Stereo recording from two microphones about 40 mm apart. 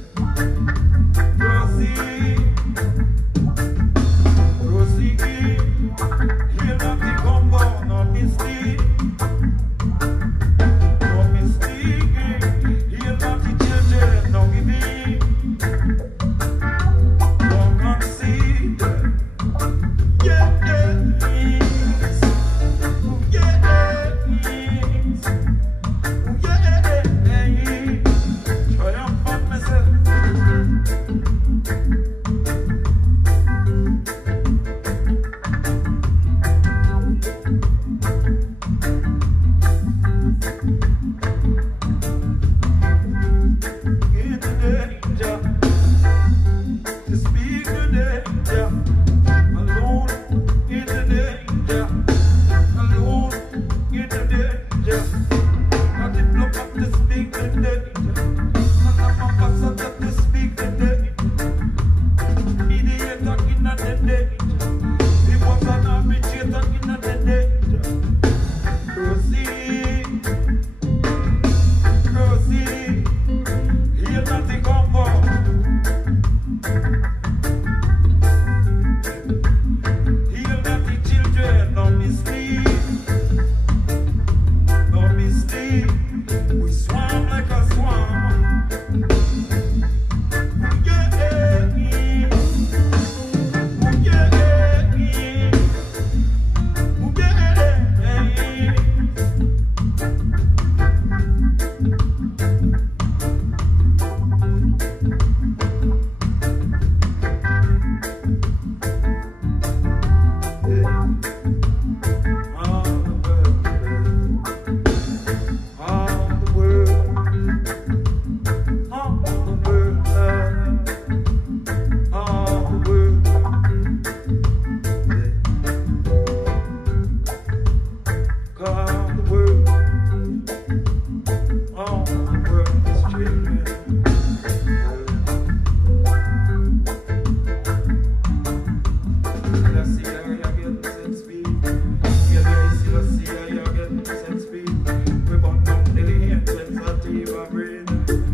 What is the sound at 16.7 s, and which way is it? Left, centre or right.
Music, left.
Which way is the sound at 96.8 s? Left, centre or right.
Left.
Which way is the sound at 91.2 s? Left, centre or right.
Right.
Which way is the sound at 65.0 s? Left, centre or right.
Left.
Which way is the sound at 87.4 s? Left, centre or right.
Right.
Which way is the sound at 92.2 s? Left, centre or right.
Left.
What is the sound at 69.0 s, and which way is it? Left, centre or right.
Music, left.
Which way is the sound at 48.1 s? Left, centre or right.
Left.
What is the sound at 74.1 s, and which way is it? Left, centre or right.
Music, left.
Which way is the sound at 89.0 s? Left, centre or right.
Left.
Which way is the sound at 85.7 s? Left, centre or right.
Left.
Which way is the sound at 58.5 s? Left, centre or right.
Left.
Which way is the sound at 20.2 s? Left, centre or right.
Left.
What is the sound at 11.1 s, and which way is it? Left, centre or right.
Music, left.